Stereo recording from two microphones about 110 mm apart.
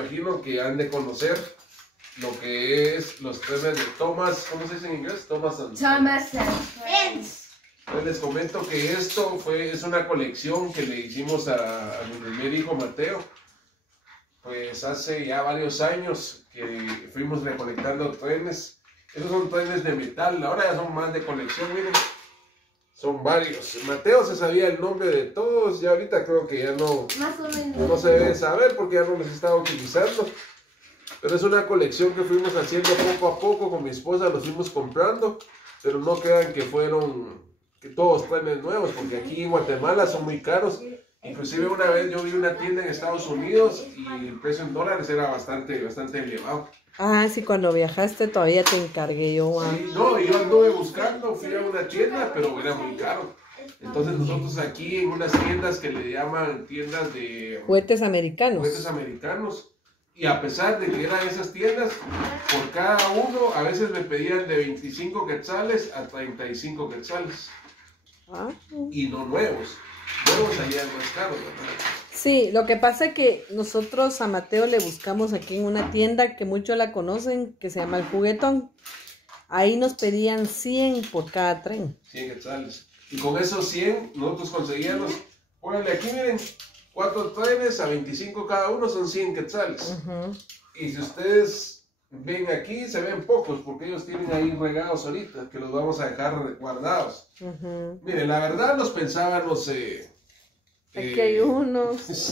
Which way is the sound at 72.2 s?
40° left (ahead or behind).